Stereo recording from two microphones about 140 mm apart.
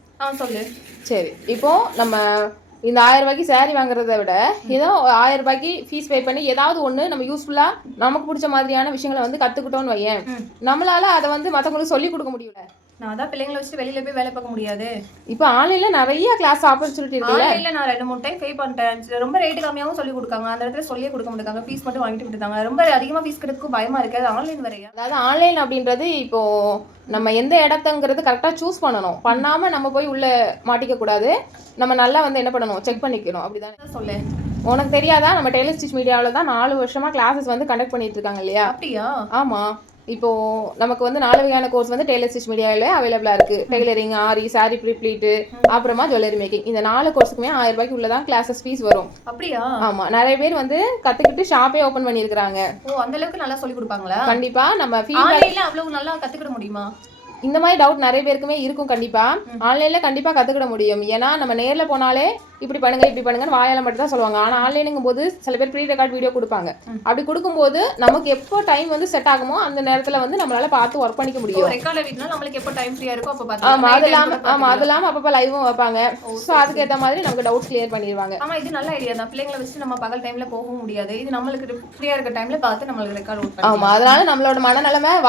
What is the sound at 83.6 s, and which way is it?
A woman's voice, 25° left (ahead or behind).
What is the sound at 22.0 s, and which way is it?
A woman's voice, 10° left (ahead or behind).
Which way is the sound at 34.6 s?
20° left (ahead or behind).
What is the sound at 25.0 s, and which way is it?
A woman's voice, 25° left (ahead or behind).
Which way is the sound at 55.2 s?
5° left (ahead or behind).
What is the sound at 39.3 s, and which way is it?
A woman's voice, 25° left (ahead or behind).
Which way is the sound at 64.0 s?
25° left (ahead or behind).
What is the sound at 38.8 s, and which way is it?
A woman's voice, 5° left (ahead or behind).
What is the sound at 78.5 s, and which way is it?
A woman's voice, 10° left (ahead or behind).